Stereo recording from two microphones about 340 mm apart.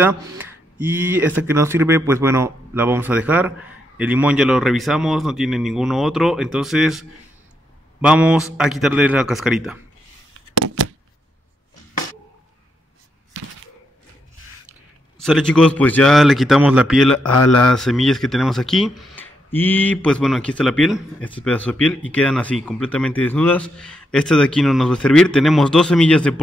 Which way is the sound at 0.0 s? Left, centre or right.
Centre.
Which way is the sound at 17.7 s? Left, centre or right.
Centre.